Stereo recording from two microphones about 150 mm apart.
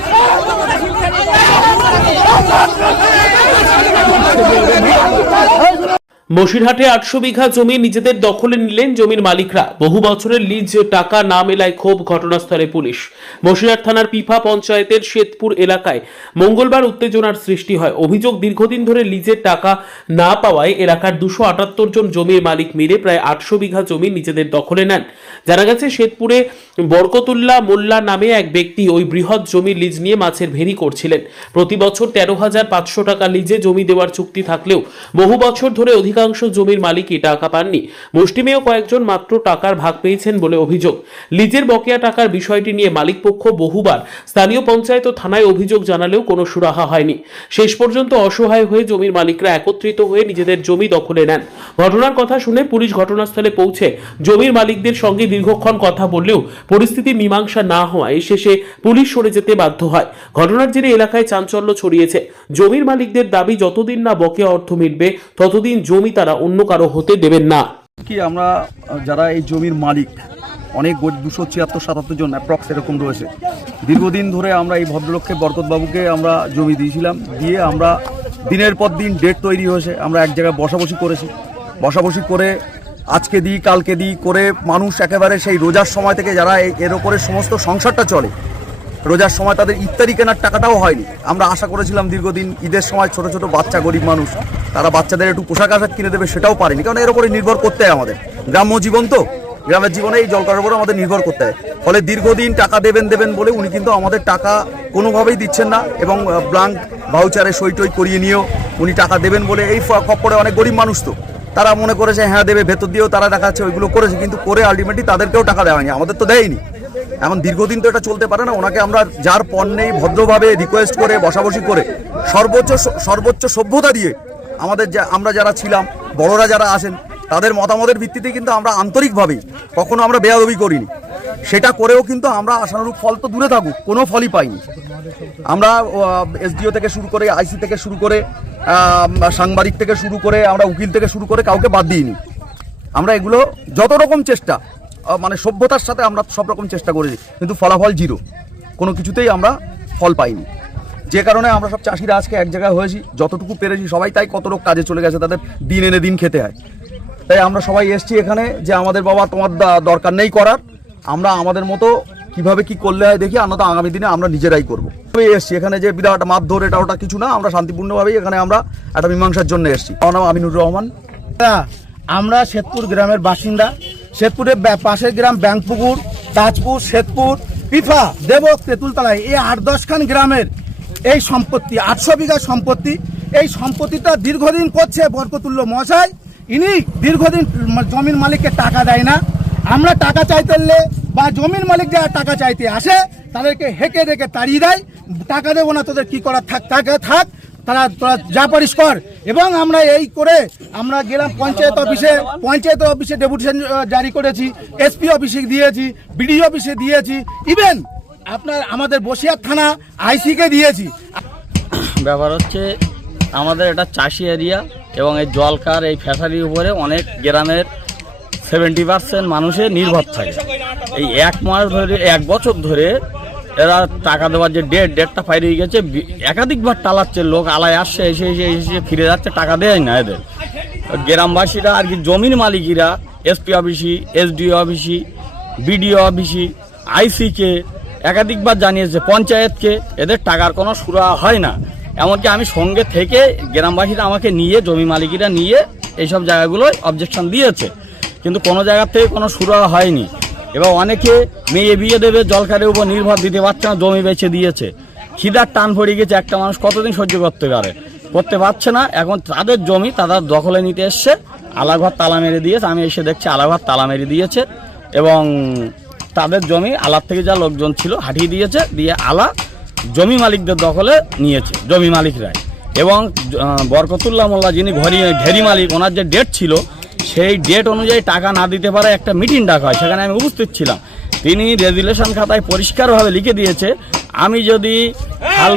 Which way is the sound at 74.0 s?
10° right (ahead or behind).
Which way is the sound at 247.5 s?
70° right (ahead or behind).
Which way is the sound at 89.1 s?
10° right (ahead or behind).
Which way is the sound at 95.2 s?
5° right (ahead or behind).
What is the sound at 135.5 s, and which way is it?
A man's voice, 5° right (ahead or behind).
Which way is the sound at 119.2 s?
5° right (ahead or behind).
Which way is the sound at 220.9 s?
10° right (ahead or behind).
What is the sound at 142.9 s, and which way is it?
A man's voice, 10° right (ahead or behind).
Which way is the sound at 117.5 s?
Centre (ahead or behind).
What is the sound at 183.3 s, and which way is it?
A man's voice, 5° right (ahead or behind).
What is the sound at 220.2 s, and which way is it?
A man's voice, 45° right (ahead or behind).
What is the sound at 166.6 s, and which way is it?
A man's voice, 5° right (ahead or behind).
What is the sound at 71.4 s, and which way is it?
Speech, 10° right (ahead or behind).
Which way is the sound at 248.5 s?
10° right (ahead or behind).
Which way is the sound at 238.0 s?
10° right (ahead or behind).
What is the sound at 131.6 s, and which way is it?
A man's voice, centre (ahead or behind).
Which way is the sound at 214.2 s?
5° right (ahead or behind).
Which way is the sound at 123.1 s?
5° right (ahead or behind).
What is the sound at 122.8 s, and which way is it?
Speech, 30° right (ahead or behind).